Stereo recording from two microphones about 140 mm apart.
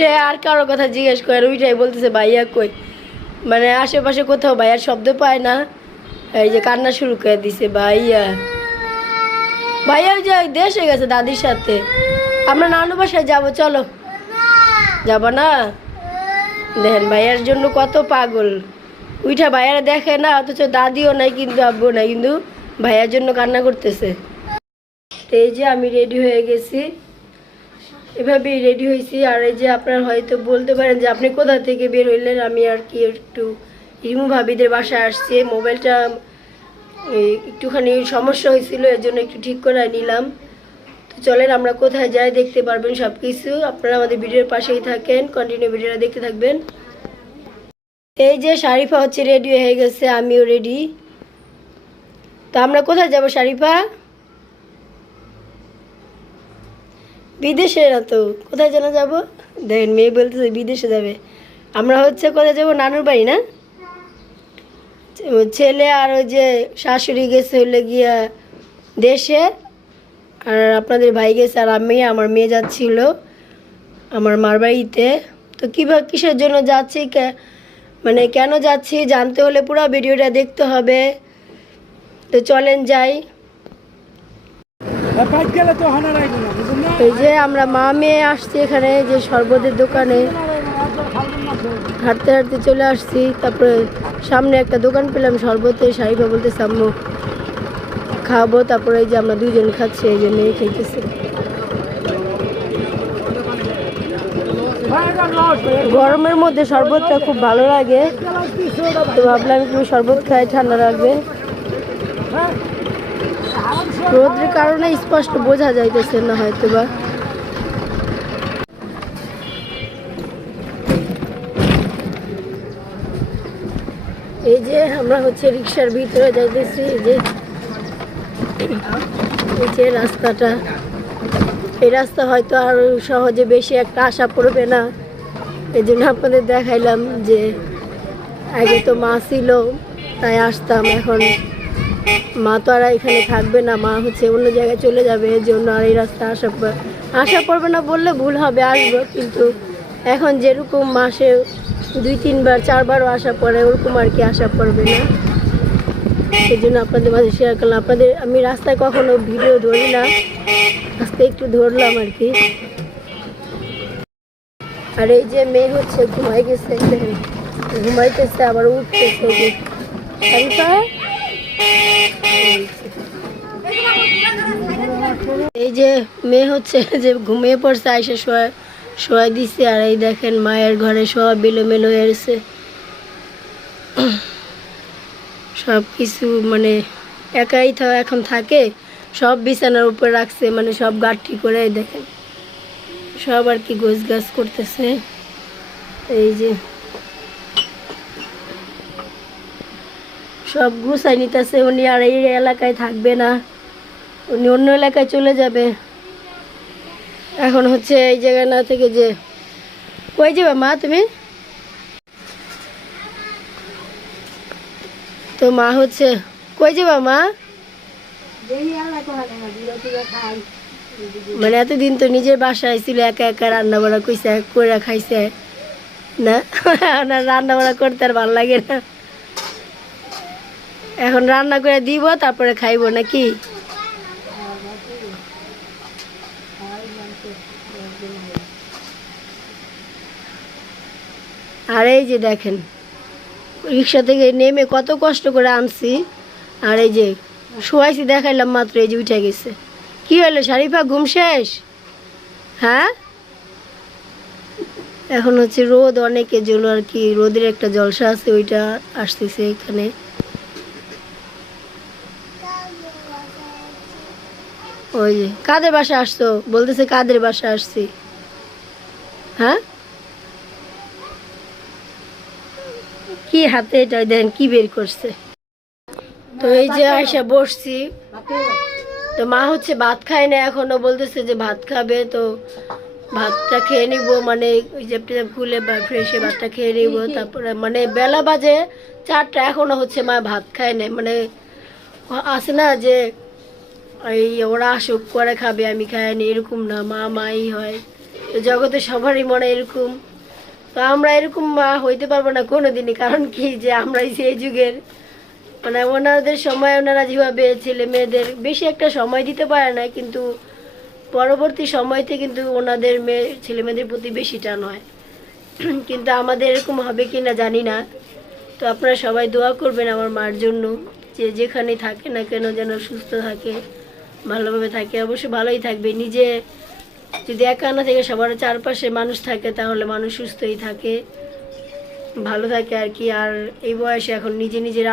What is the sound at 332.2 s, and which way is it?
A woman's voice, centre (ahead or behind).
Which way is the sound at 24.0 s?
Centre (ahead or behind).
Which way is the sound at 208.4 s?
35° right (ahead or behind).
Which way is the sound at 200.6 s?
5° left (ahead or behind).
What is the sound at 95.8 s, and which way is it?
Speech, centre (ahead or behind).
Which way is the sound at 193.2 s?
Centre (ahead or behind).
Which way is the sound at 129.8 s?
Centre (ahead or behind).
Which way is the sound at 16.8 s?
5° left (ahead or behind).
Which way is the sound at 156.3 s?
5° right (ahead or behind).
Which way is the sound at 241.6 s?
10° right (ahead or behind).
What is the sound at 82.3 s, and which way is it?
A woman's voice, 5° right (ahead or behind).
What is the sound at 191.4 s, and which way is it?
Speech, 15° right (ahead or behind).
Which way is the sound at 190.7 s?
25° right (ahead or behind).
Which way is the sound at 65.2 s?
5° right (ahead or behind).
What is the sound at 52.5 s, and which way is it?
A woman's voice, 5° right (ahead or behind).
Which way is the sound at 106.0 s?
5° left (ahead or behind).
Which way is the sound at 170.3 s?
30° right (ahead or behind).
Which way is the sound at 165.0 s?
15° right (ahead or behind).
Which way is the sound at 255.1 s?
5° right (ahead or behind).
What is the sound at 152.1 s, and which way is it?
Speech, 5° left (ahead or behind).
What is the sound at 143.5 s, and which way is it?
Speech, 10° right (ahead or behind).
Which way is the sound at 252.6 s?
5° right (ahead or behind).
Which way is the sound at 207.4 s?
10° right (ahead or behind).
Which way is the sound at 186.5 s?
5° right (ahead or behind).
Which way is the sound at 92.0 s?
5° right (ahead or behind).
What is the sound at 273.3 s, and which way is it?
A woman's voice, centre (ahead or behind).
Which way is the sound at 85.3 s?
65° left (ahead or behind).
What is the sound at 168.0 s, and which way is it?
Speech, 20° right (ahead or behind).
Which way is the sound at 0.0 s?
10° right (ahead or behind).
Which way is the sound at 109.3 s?
10° right (ahead or behind).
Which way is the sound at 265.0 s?
10° right (ahead or behind).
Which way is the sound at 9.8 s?
Centre (ahead or behind).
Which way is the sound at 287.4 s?
10° right (ahead or behind).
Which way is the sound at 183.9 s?
10° right (ahead or behind).